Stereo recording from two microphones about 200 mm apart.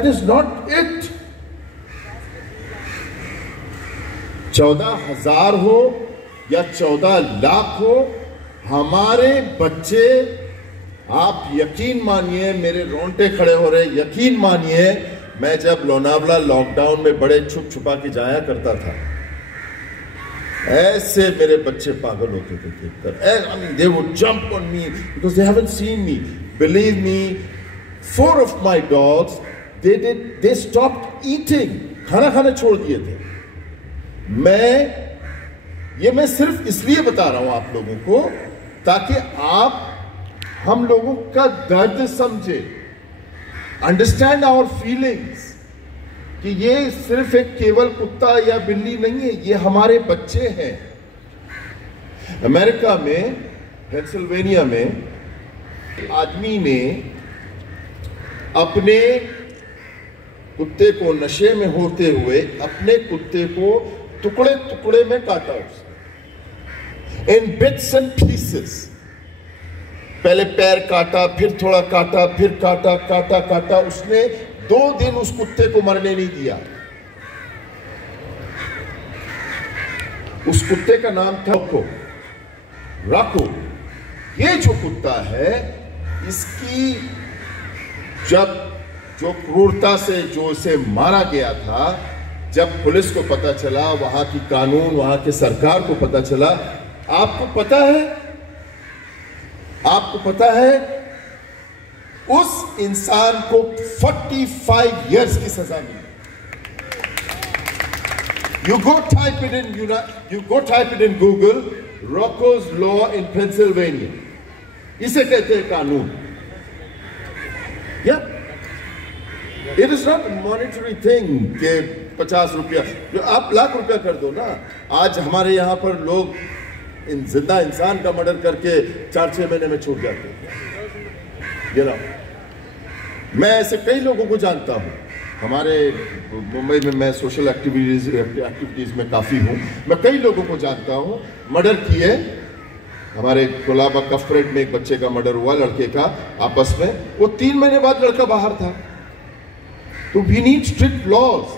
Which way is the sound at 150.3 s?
65° left (ahead or behind).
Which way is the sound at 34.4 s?
70° left (ahead or behind).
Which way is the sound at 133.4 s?
70° left (ahead or behind).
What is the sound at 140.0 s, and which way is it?
A man's voice, 65° left (ahead or behind).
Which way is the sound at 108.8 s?
50° left (ahead or behind).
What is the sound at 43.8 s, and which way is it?
A man's voice, 60° left (ahead or behind).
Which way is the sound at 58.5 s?
65° left (ahead or behind).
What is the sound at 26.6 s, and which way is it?
A man's voice, 70° left (ahead or behind).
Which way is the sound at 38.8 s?
65° left (ahead or behind).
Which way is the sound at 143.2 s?
65° left (ahead or behind).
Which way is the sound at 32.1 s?
70° left (ahead or behind).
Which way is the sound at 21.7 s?
70° left (ahead or behind).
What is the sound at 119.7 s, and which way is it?
A man's voice, 70° left (ahead or behind).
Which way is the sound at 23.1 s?
75° left (ahead or behind).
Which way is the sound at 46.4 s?
65° left (ahead or behind).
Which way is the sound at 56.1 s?
60° left (ahead or behind).